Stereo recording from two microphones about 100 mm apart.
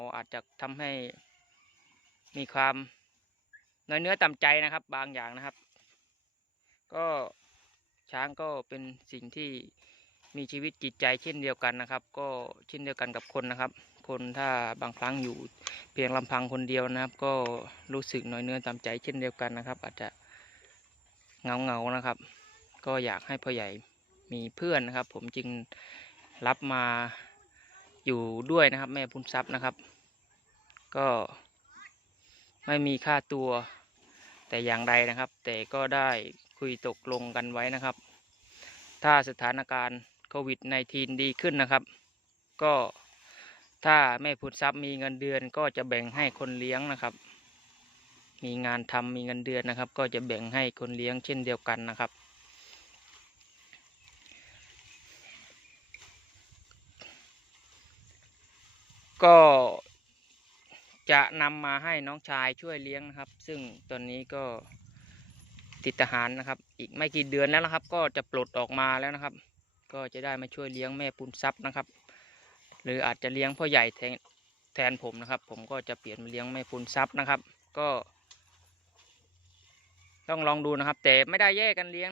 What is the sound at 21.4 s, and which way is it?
Speech, 35° left (ahead or behind).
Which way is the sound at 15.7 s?
40° left (ahead or behind).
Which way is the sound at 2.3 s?
40° left (ahead or behind).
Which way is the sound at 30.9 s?
40° left (ahead or behind).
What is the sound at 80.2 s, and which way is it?
A man's voice, 35° left (ahead or behind).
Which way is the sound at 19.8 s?
45° left (ahead or behind).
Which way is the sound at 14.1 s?
45° left (ahead or behind).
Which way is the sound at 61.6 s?
30° left (ahead or behind).